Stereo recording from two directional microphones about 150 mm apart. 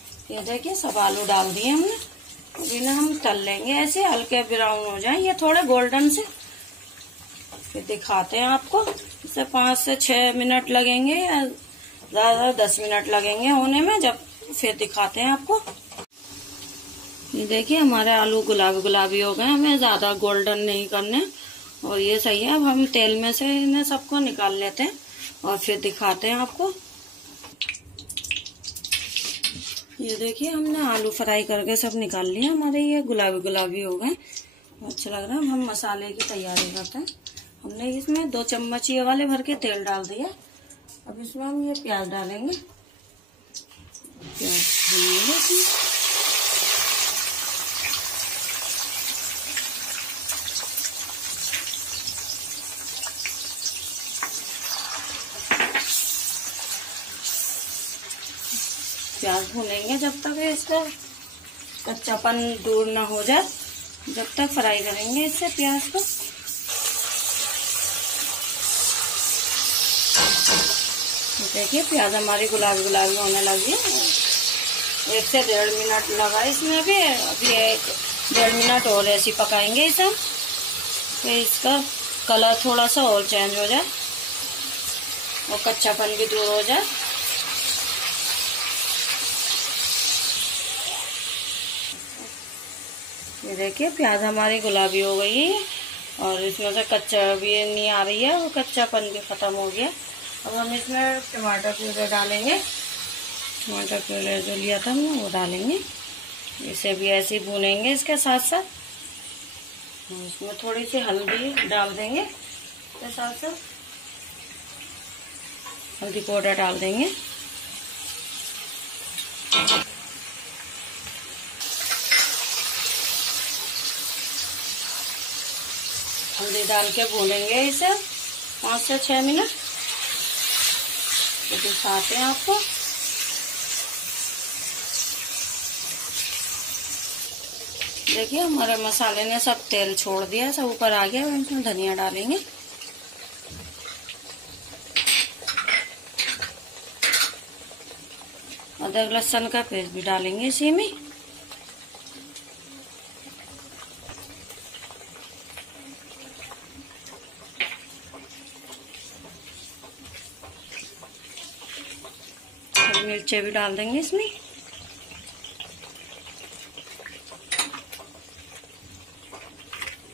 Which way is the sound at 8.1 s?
45° left (ahead or behind).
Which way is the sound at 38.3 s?
85° left.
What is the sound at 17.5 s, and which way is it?
Speech, 60° left (ahead or behind).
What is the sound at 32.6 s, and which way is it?
Speech, 70° left (ahead or behind).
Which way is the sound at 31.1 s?
60° left (ahead or behind).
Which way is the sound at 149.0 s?
60° left (ahead or behind).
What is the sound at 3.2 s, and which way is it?
Speech, 60° left (ahead or behind).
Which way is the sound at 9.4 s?
60° left (ahead or behind).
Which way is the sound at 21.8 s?
55° left (ahead or behind).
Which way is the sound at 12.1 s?
65° left (ahead or behind).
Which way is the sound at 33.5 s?
55° left (ahead or behind).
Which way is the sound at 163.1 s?
60° left (ahead or behind).